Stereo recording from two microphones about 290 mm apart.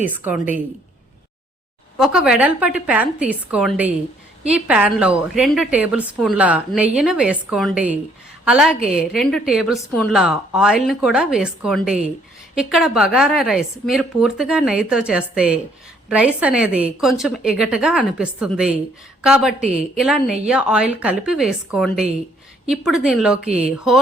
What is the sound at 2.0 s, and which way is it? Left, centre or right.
A woman's voice, centre.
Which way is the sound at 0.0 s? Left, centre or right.
Centre.